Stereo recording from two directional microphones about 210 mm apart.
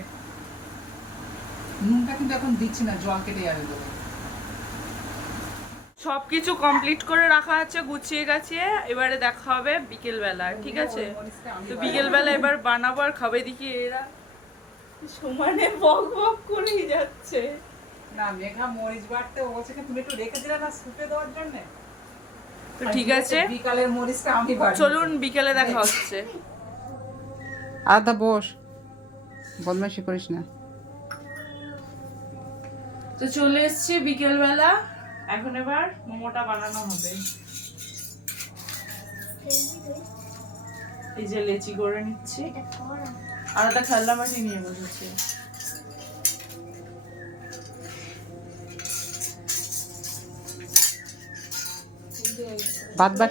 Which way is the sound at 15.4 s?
30° left (ahead or behind).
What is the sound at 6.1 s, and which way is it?
A woman's voice, 5° right (ahead or behind).